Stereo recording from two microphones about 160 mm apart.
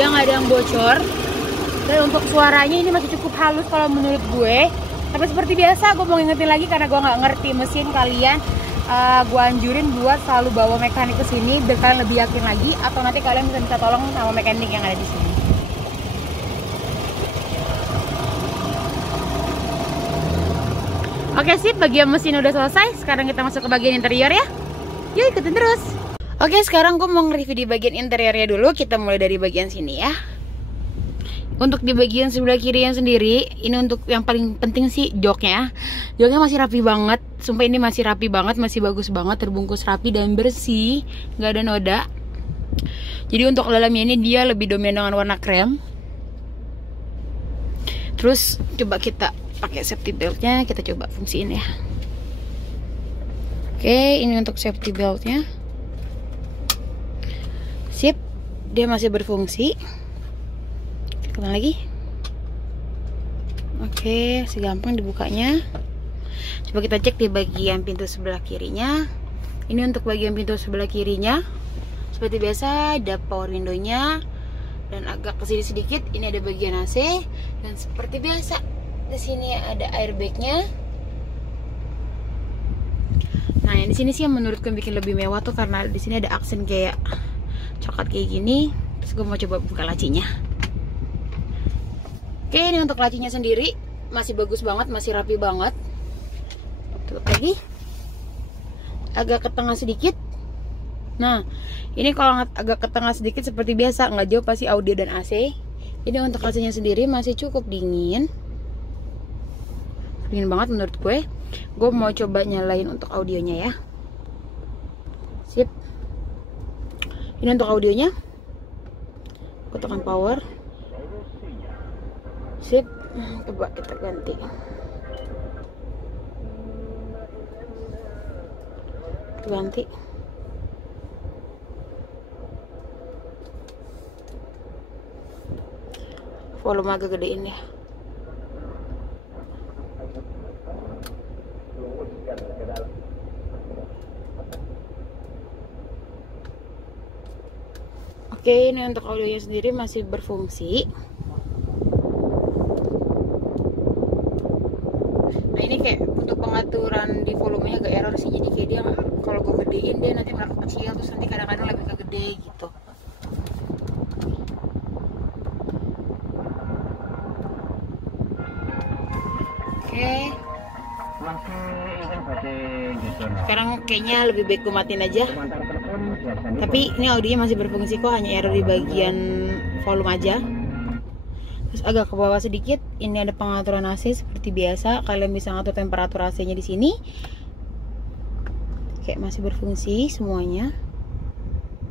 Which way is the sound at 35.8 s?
20° right (ahead or behind).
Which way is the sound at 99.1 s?
25° left (ahead or behind).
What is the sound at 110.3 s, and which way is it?
A woman's voice, 15° left (ahead or behind).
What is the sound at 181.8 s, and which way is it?
A woman's voice, 30° left (ahead or behind).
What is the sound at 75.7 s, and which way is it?
A woman's voice, 15° left (ahead or behind).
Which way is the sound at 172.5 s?
Centre (ahead or behind).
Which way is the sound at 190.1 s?
30° left (ahead or behind).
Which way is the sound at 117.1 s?
30° left (ahead or behind).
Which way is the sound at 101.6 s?
10° left (ahead or behind).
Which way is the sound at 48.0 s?
15° right (ahead or behind).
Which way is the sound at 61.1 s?
10° right (ahead or behind).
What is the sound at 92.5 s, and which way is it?
A woman's voice, 15° left (ahead or behind).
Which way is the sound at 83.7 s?
15° left (ahead or behind).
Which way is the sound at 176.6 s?
40° left (ahead or behind).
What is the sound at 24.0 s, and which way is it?
Speech, 5° right (ahead or behind).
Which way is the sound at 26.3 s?
15° right (ahead or behind).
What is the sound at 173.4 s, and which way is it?
Speech, 45° left (ahead or behind).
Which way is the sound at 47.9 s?
10° right (ahead or behind).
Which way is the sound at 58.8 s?
10° right (ahead or behind).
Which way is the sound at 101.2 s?
30° left (ahead or behind).